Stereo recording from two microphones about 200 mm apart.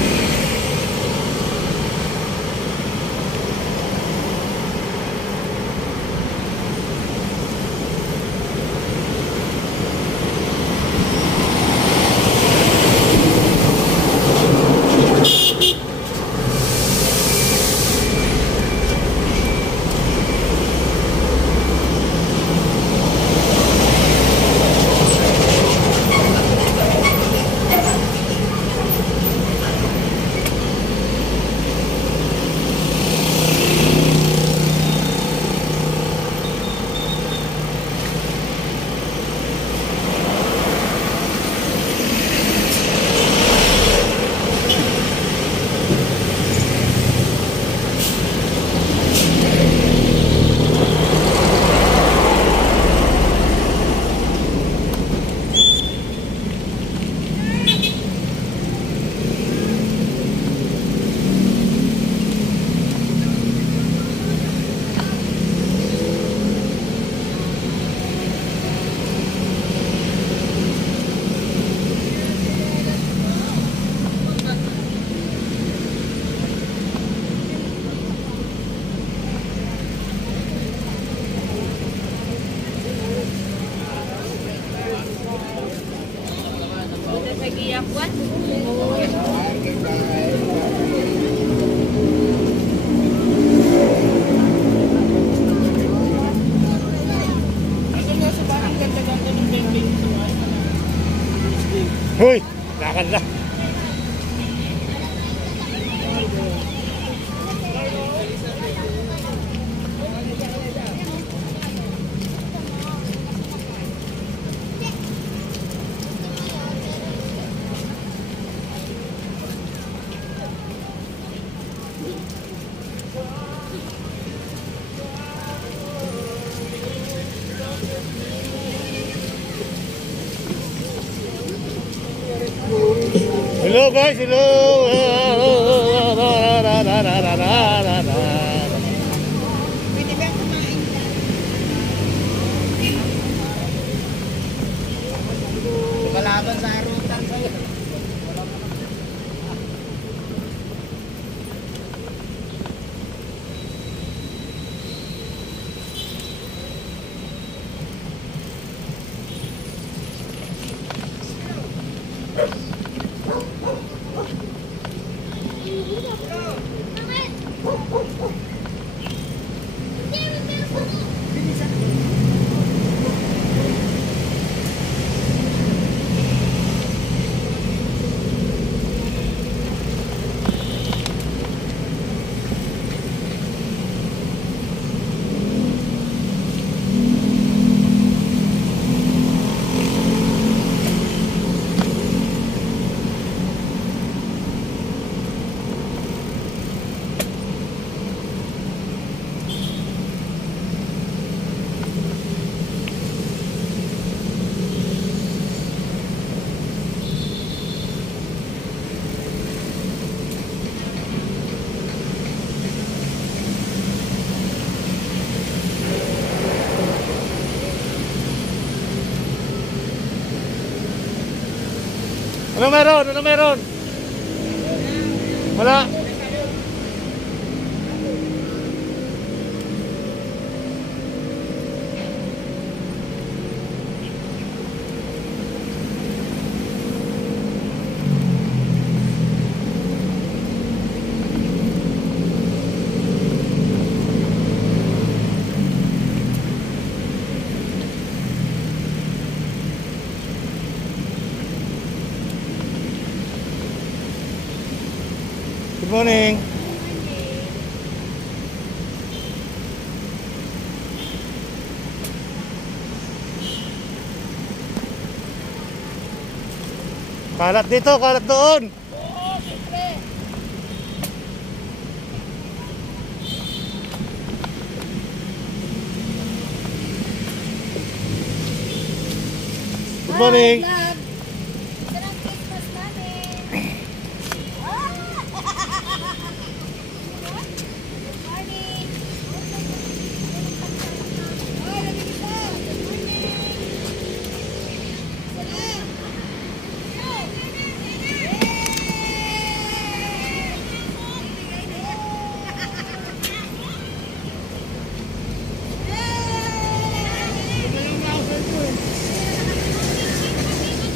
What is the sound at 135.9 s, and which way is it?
Music, 10° right (ahead or behind).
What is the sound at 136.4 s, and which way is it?
Vehicle, 5° left (ahead or behind).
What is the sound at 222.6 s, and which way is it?
Speech, 5° right (ahead or behind).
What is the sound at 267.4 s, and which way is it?
Speech, 20° left (ahead or behind).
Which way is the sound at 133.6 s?
5° left (ahead or behind).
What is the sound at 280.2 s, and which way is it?
Female singing, 5° right (ahead or behind).